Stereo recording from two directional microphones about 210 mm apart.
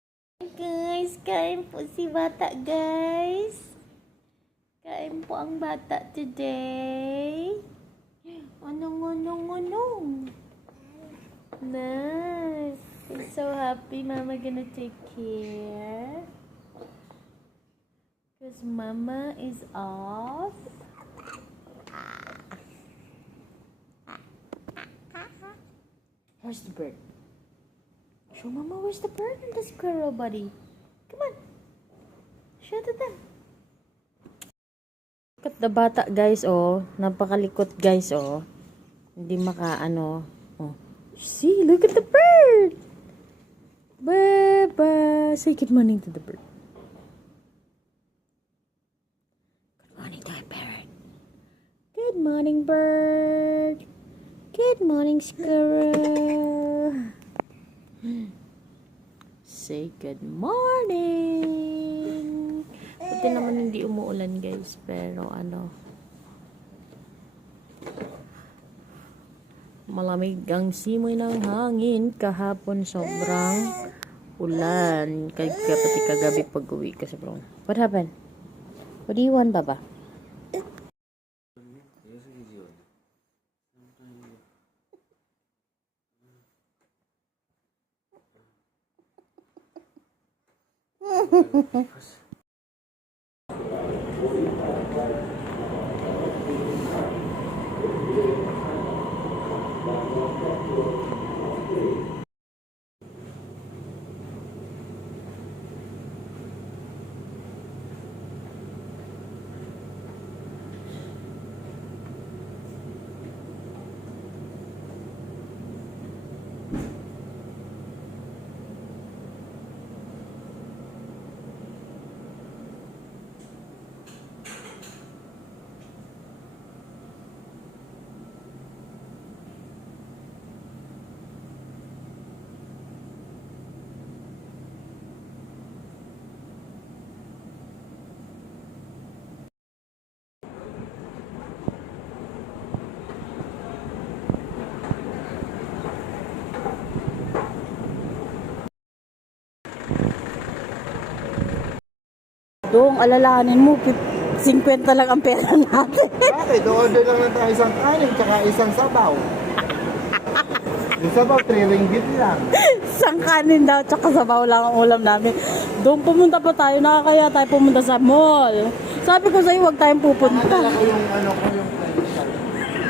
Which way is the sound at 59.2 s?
Centre (ahead or behind).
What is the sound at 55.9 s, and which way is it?
Dog, 35° left (ahead or behind).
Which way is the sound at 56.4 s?
15° left (ahead or behind).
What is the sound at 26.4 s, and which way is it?
A woman's voice, 15° left (ahead or behind).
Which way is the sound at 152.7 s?
15° left (ahead or behind).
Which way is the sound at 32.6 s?
5° left (ahead or behind).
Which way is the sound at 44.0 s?
10° left (ahead or behind).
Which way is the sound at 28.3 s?
10° left (ahead or behind).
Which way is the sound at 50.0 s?
20° left (ahead or behind).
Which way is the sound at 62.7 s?
30° right (ahead or behind).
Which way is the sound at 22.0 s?
5° left (ahead or behind).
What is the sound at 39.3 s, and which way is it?
A woman's voice, 5° left (ahead or behind).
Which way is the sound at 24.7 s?
10° left (ahead or behind).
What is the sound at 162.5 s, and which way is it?
A woman's voice, 20° left (ahead or behind).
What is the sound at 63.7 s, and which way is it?
Speech, 35° right (ahead or behind).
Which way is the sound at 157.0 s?
20° right (ahead or behind).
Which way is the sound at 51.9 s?
25° left (ahead or behind).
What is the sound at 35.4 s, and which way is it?
Speech, 5° left (ahead or behind).